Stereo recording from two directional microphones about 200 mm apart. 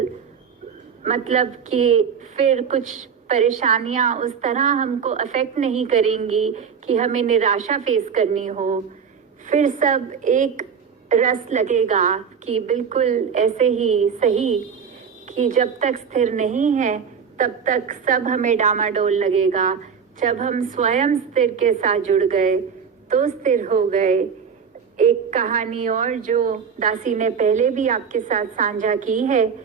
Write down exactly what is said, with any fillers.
मतलब कि फिर कुछ परेशानियां उस तरह हमको अफेक्ट नहीं करेंगी कि हमें निराशा फेस करनी हो। फिर सब एक रस लगेगा कि बिल्कुल ऐसे ही सही कि जब तक स्थिर नहीं है तब तक सब हमें डामाडोल लगेगा। जब हम स्वयं स्थिर के साथ जुड़ गए तो स्थिर हो गए। एक कहानी और जो दासी ने पहले भी आपके साथ साझा की है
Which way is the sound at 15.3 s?
35° right (ahead or behind).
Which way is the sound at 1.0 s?
35° right (ahead or behind).